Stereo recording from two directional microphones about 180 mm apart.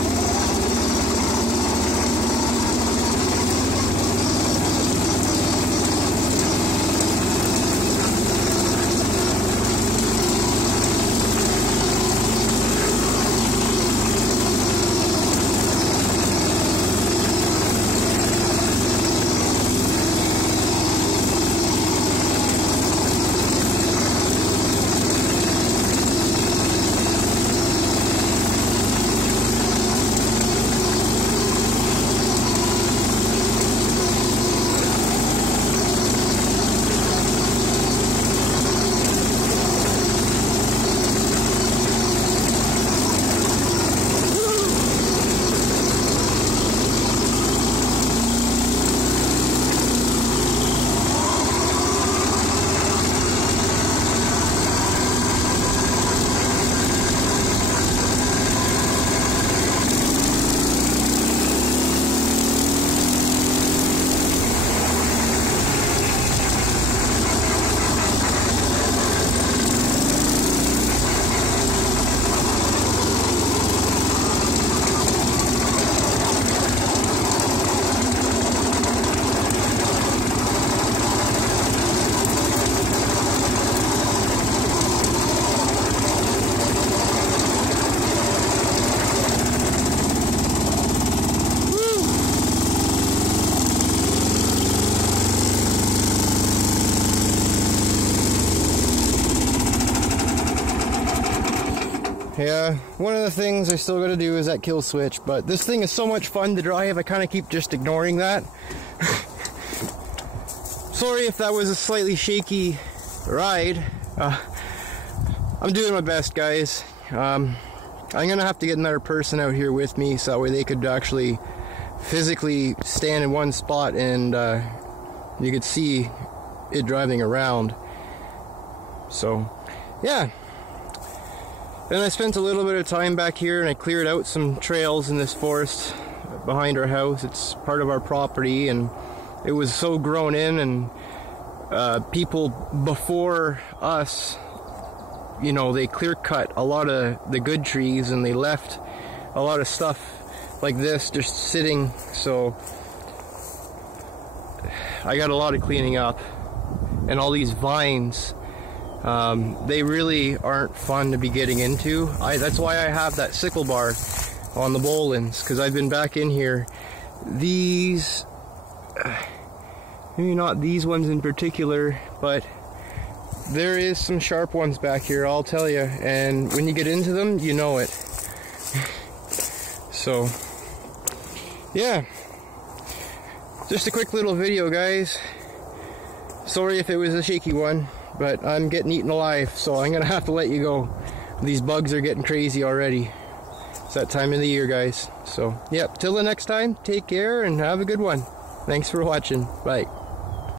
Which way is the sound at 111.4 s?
15° right (ahead or behind).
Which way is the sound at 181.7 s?
10° right (ahead or behind).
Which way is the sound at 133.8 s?
10° right (ahead or behind).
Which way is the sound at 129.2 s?
15° right (ahead or behind).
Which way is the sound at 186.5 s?
10° right (ahead or behind).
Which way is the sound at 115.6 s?
15° right (ahead or behind).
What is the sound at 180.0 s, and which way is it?
Speech, 5° right (ahead or behind).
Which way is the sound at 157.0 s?
10° right (ahead or behind).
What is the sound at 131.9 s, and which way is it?
Speech, 10° right (ahead or behind).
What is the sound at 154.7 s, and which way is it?
Speech, 10° right (ahead or behind).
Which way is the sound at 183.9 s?
10° right (ahead or behind).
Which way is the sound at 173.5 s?
10° right (ahead or behind).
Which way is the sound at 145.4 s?
10° right (ahead or behind).